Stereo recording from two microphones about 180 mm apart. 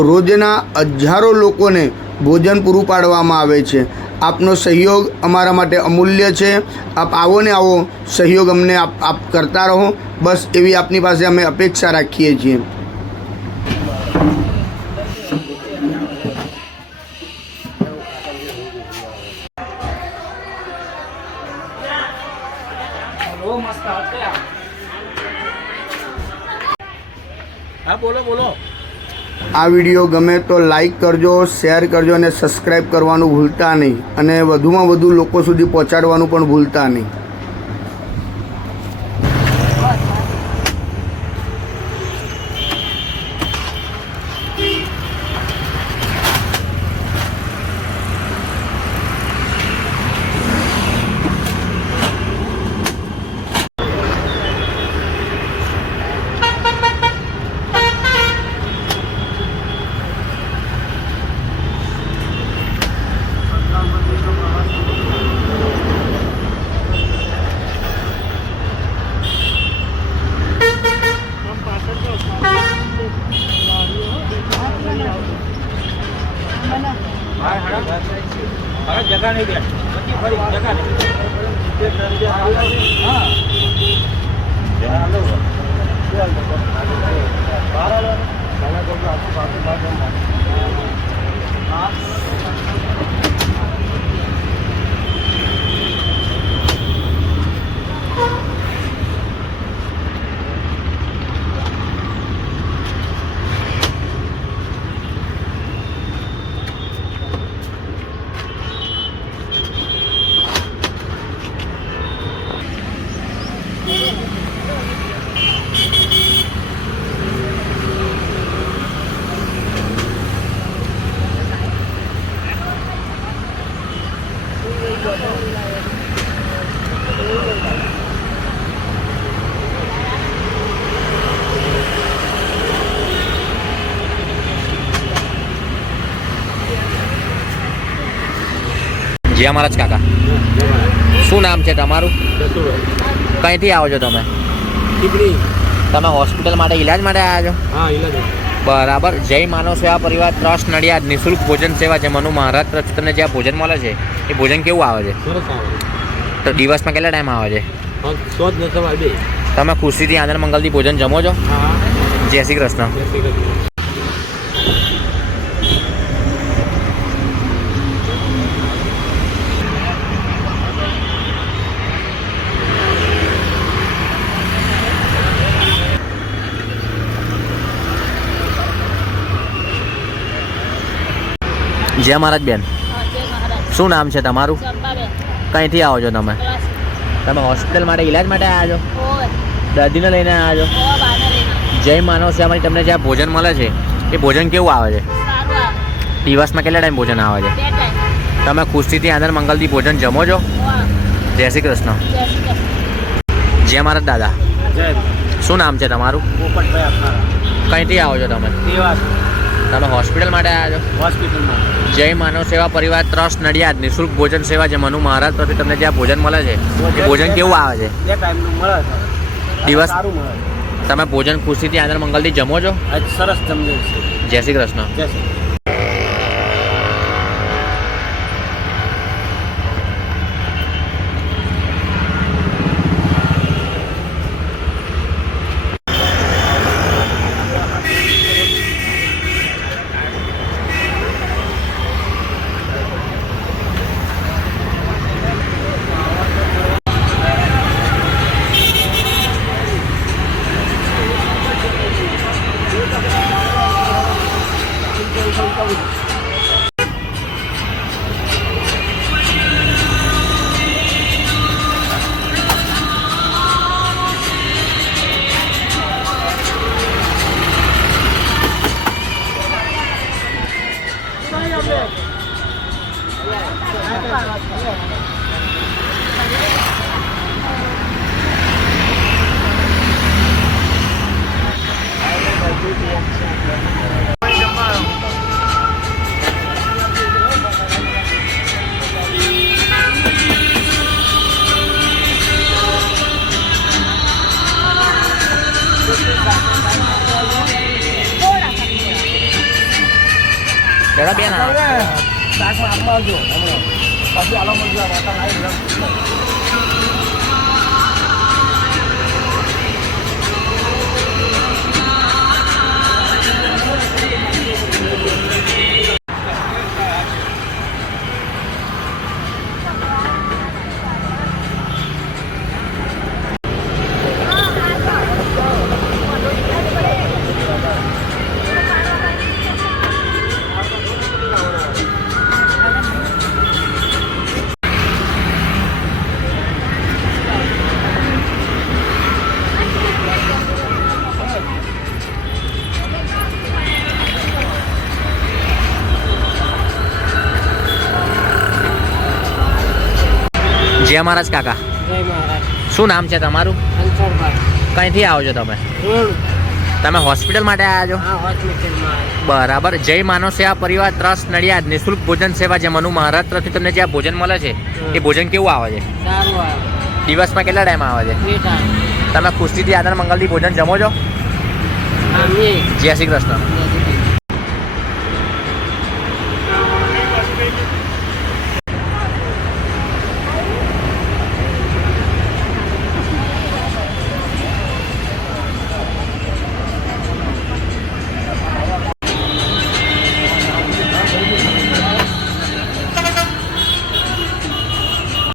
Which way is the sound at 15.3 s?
25° left (ahead or behind).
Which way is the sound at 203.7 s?
10° right (ahead or behind).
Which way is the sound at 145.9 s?
25° right (ahead or behind).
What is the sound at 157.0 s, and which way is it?
Speech, centre (ahead or behind).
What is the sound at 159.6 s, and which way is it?
Speech, 10° right (ahead or behind).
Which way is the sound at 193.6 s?
55° left (ahead or behind).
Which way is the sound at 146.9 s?
10° right (ahead or behind).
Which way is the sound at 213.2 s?
10° right (ahead or behind).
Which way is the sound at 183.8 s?
15° left (ahead or behind).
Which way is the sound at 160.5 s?
25° right (ahead or behind).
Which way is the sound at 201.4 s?
10° left (ahead or behind).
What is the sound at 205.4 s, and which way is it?
Speech, 15° right (ahead or behind).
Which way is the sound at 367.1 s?
5° right (ahead or behind).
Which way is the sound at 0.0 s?
Centre (ahead or behind).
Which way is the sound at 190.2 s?
35° left (ahead or behind).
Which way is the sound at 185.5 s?
10° left (ahead or behind).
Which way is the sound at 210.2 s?
5° left (ahead or behind).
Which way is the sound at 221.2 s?
5° left (ahead or behind).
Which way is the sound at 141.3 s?
Centre (ahead or behind).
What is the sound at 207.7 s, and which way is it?
Speech, 5° left (ahead or behind).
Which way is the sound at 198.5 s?
20° left (ahead or behind).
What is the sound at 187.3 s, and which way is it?
Speech, 40° left (ahead or behind).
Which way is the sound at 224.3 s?
5° left (ahead or behind).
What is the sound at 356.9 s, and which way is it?
Speech, 5° right (ahead or behind).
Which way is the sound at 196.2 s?
10° left (ahead or behind).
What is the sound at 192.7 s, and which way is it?
Speech, 10° left (ahead or behind).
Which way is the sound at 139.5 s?
5° right (ahead or behind).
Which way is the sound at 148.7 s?
5° right (ahead or behind).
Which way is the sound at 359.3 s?
5° right (ahead or behind).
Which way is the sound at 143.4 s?
10° right (ahead or behind).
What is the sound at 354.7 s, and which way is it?
Speech, 10° left (ahead or behind).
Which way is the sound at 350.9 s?
10° right (ahead or behind).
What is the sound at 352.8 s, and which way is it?
Speech, 5° left (ahead or behind).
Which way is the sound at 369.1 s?
Centre (ahead or behind).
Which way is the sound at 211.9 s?
5° left (ahead or behind).